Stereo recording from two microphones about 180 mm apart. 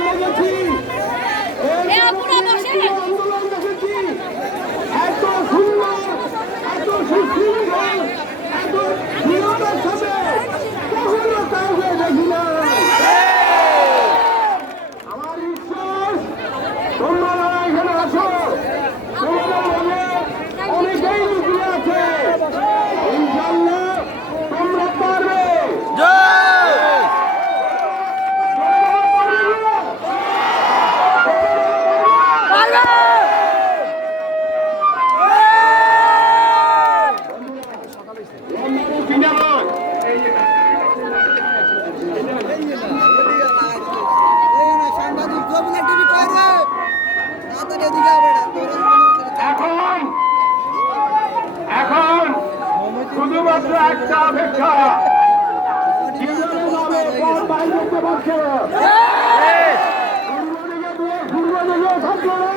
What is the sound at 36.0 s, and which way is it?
Crowd, 10° left (ahead or behind).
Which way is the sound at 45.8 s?
15° right (ahead or behind).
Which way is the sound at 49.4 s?
5° right (ahead or behind).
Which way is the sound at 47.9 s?
10° right (ahead or behind).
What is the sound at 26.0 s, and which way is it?
Crowd, centre (ahead or behind).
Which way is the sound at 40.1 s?
75° right (ahead or behind).